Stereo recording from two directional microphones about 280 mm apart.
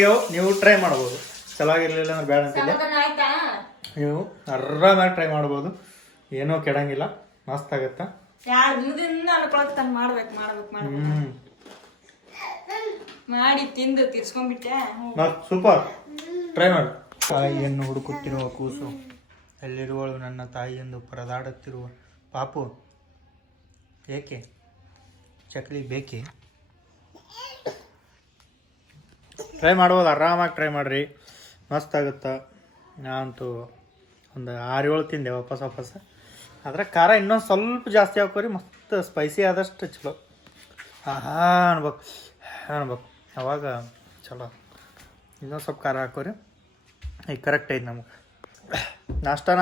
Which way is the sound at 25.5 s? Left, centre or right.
Centre.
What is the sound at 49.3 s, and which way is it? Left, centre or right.
Speech, centre.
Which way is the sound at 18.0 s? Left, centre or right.
Centre.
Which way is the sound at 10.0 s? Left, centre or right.
Left.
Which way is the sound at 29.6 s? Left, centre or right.
Centre.